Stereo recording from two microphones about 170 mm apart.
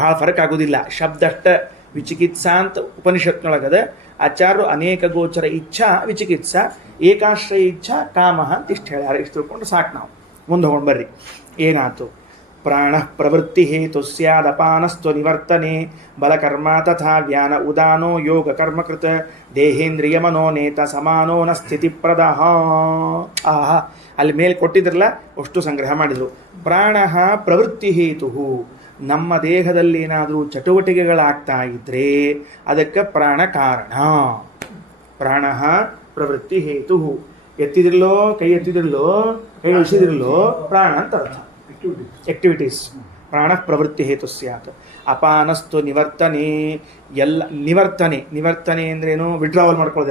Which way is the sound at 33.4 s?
40° right (ahead or behind).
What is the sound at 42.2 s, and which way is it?
Speech, 45° right (ahead or behind).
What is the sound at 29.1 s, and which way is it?
Speech, 40° right (ahead or behind).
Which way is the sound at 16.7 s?
40° right (ahead or behind).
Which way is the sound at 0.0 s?
40° right (ahead or behind).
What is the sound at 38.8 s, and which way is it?
Speech, 30° right (ahead or behind).